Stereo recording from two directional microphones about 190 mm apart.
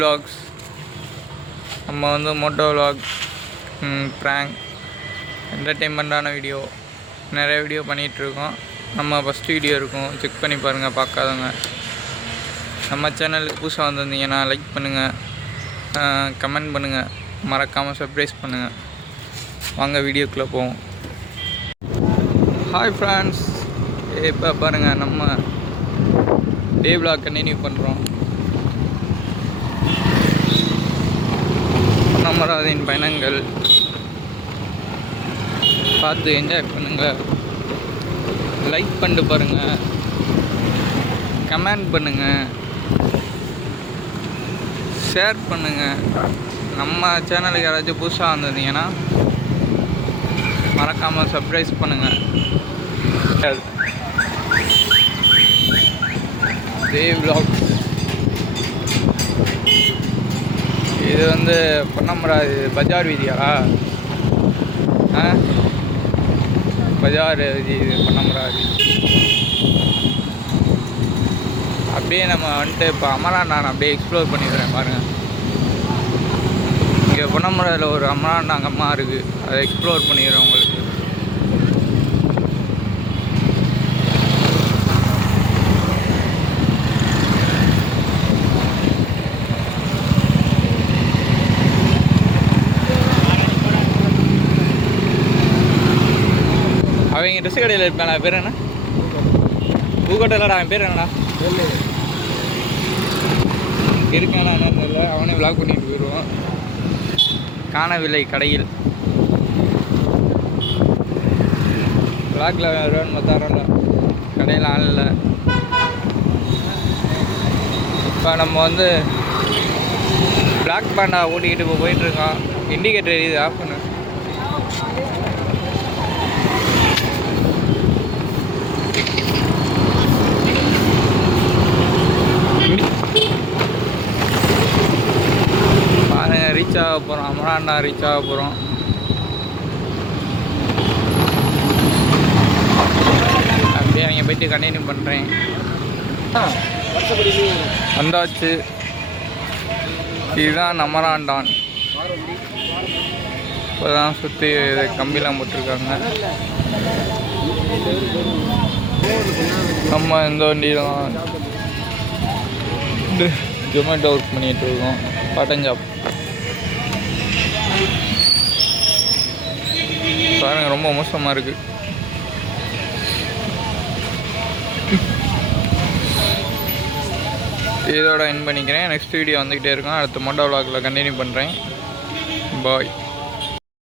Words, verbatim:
vlogs நம்ம வந்து Moto vlog prank என்டர்டெயின்மெண்ட்டான video நிறைய வீடியோ பண்ணிகிட்ருக்கோம். நம்ம ஃபஸ்ட் வீடியோ இருக்கும், செக் பண்ணி பாருங்கள் பார்க்காதவங்க. நம்ம சேனலுக்கு புதுசாக வந்திருந்தீங்கன்னா லைக் பண்ணுங்கள், கமெண்ட் பண்ணுங்கள், மறக்காமல் சப்ஸ்கிரைப் பண்ணுங்கள். வாங்க வீடியோக்குள்ளே போவோம். ஹாய் ஃப்ரெண்ட்ஸ், இப்போ பாருங்கள் நம்ம டே vlog கண்டினியூ பண்ணுறோம். அமராவதியின் பயணங்கள் பார்த்து என்ஜாய் பண்ணுங்கள். லைக் பண்ணிட்டு பாருங்கள், கமெண்ட் பண்ணுங்கள், ஷேர் பண்ணுங்கள். நம்ம சேனலுக்கு யாராச்சும் புதுசாக வந்திருந்தீங்கன்னா மறக்காமல் சப்ஸ்கிரைப் பண்ணுங்கள். டே vlog இது வந்து பொன்னமராவதி பஜார் வீதியா? ஆ பஜார் வீதி இது பொன்னமராவதி. அப்படியே நம்ம வந்துட்டு இப்போ அமராண்டான் அப்படியே எக்ஸ்ப்ளோர் பண்ணிடுறேன் பாருங்கள். இங்கே பொன்னமராவதியில் ஒரு அமராண்டாங்கம்மா இருக்குது, அதை எக்ஸ்ப்ளோர் பண்ணிடுறேன் உங்களுக்கு. அவங்க ட்ரெஸ் கடையில் இருப்பாங்க, பேர் என்ன? பூக்கோட்டையிலடா, அவன் பேர் என்னடா? இருக்கானா என்னன்னு இல்லை, அவனே விளாக் பண்ணிட்டு போயிடுவான். காணவில்லை கடையில் விளாக்ல வருவான்னு பார்த்தாரோம்ல, கடையில் ஆள் இல்லை. இப்போ நம்ம வந்து பிளாக் பாண்டா ஓட்டிக்கிட்டு இப்போ போயிட்டுருக்கோம். இண்டிகேட்டர் எரியுது, ஆஃப் பண்ணு. பாருங்க, ரீச் ஆக போகிறோம், அமராண்டா ரீச் ஆக போகிறோம். அப்படியே அவங்க போயிட்டு கண்டினியூ பண்ணுறேன். வந்தாச்சு, இதுதான் அமராண்டான். இப்போ தான் சுற்றி கம்பிலாம் போட்டிருக்காங்க. நம்ம இந்த வண்டியில் தான் ஜொமேட்டோ ஒர்க் பண்ணிகிட்டு இருக்கோம், பார்ட் டைம் ஜாப். பாருங்க, ரொம்ப மோசமாக இருக்குது. இதோட என் பண்ணிக்கிறேன். நெக்ஸ்ட் வீடியோ வந்துக்கிட்டே இருக்கும். அடுத்த மோட்டோ vlogல கண்டினியூ பண்ணுறேன். பாய்.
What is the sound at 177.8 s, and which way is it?
Speech, 10° left (ahead or behind).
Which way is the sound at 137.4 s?
20° left (ahead or behind).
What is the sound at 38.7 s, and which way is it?
Speech, 30° left (ahead or behind).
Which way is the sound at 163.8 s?
30° left (ahead or behind).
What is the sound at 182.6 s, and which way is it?
Speech, 10° left (ahead or behind).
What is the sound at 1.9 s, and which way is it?
Speech, 5° left (ahead or behind).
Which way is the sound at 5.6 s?
5° left (ahead or behind).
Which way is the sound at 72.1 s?
15° left (ahead or behind).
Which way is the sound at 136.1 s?
15° left (ahead or behind).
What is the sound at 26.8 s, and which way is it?
Speech, 25° left (ahead or behind).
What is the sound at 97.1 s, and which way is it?
Speech, 25° left (ahead or behind).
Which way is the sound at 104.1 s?
40° left (ahead or behind).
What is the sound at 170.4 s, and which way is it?
Speech, 10° left (ahead or behind).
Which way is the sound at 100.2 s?
35° left (ahead or behind).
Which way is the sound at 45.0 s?
10° left (ahead or behind).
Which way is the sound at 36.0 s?
25° left (ahead or behind).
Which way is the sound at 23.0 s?
20° left (ahead or behind).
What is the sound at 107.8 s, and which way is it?
Speech, 15° left (ahead or behind).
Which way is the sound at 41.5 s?
20° left (ahead or behind).